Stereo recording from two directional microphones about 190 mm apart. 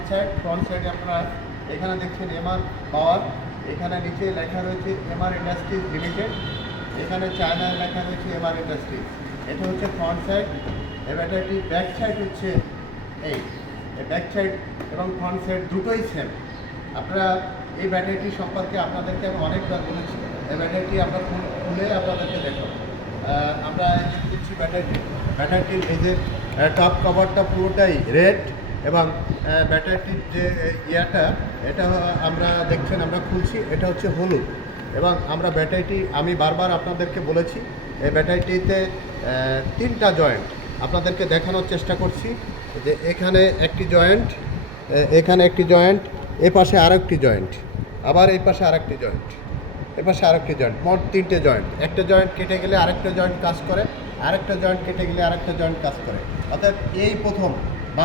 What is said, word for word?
Side front সাইডে আপনারা এখানে দেখছেন এমআর পাওয়ার, এখানে নিচে লেখা রয়েছে এমআর ইন্ডাস্ট্রিজ লিমিটেড, এখানে চায়নায় লেখা রয়েছে এমআর ইন্ডাস্ট্রিজ। এটা হচ্ছে ফ্রন্ট সাইড। এবার এটা একটি ব্যাক সাইড হচ্ছে এই ব্যাক সাইড এবং ফ্রন্ট সাইড দুটোই সেম। আপনারা এই ব্যাটারিটি সম্পর্কে আপনাদেরকে আমি অনেকবার বলেছি। এই ব্যাটারিটি আমরা খুলে আপনাদেরকে দেখো। আমরা দিচ্ছি ব্যাটারিটি ব্যাটারিটির এই যে টপ কভারটা পুরোটাই রেড এবং ব্যাটারিটির যে ইয়াটা এটা আমরা দেখছেন আমরা খুলছি, এটা হচ্ছে হলুদ। এবং আমরা ব্যাটারিটি আমি বারবার আপনাদেরকে বলেছি এই ব্যাটারিটিতে তিনটা জয়েন্ট আপনাদেরকে দেখানোর চেষ্টা করছি, যে এখানে একটি জয়েন্ট, এখানে একটি জয়েন্ট, এ পাশে আরেকটি জয়েন্ট, আবার এই পাশে আরেকটি জয়েন্ট, এ পাশে আরেকটি জয়েন্ট, মোট তিনটে জয়েন্ট। একটা জয়েন্ট কেটে গেলে আরেকটা জয়েন্ট কাজ করে, আরেকটা জয়েন্ট কেটে গেলে আরেকটা জয়েন্ট কাজ করে। অর্থাৎ এই প্রথম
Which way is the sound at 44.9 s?
40° left (ahead or behind).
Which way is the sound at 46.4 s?
45° left (ahead or behind).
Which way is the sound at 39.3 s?
40° left (ahead or behind).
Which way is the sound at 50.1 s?
60° left (ahead or behind).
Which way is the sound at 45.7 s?
30° left (ahead or behind).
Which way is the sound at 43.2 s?
65° left (ahead or behind).